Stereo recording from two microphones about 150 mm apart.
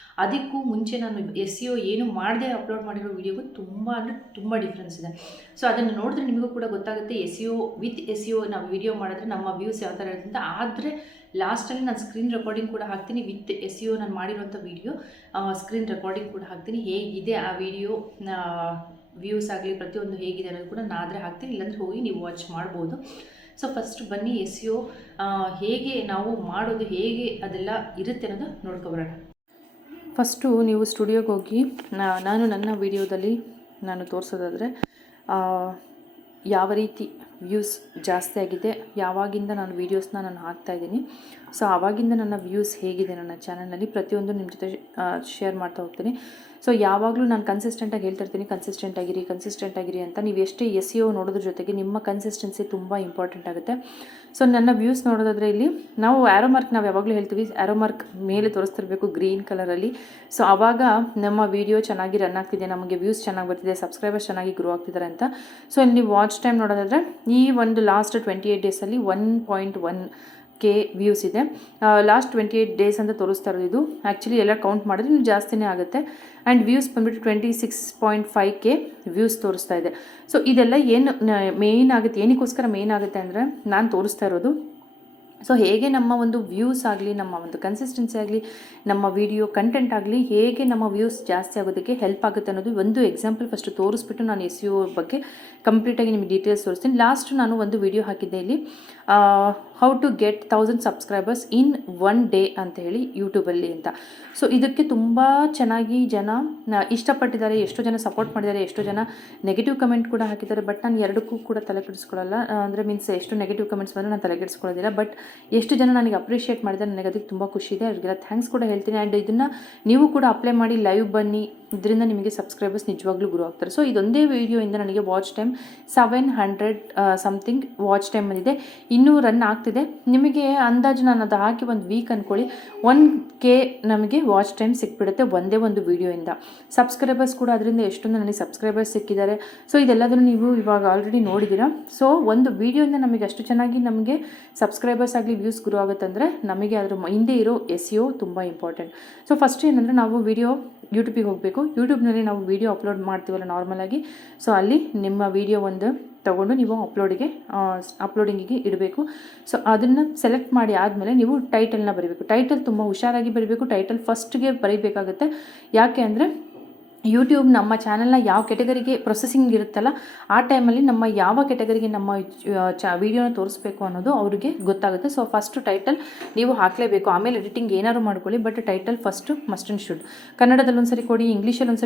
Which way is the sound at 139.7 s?
5° left (ahead or behind).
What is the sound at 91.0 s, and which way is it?
A woman's voice, 10° left (ahead or behind).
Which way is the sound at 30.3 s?
15° left (ahead or behind).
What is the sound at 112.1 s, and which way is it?
A woman's voice, 15° left (ahead or behind).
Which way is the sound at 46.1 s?
5° left (ahead or behind).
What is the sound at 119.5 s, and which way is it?
A woman's voice, 5° left (ahead or behind).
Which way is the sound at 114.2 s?
15° left (ahead or behind).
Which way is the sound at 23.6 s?
5° right (ahead or behind).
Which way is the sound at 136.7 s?
5° left (ahead or behind).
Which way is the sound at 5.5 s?
Centre (ahead or behind).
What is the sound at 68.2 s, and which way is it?
A woman's voice, 5° left (ahead or behind).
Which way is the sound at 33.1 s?
10° left (ahead or behind).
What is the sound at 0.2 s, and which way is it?
A woman's voice, centre (ahead or behind).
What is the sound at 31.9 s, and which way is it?
A woman's voice, centre (ahead or behind).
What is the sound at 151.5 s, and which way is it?
A woman's voice, 5° left (ahead or behind).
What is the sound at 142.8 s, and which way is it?
A woman's voice, 5° left (ahead or behind).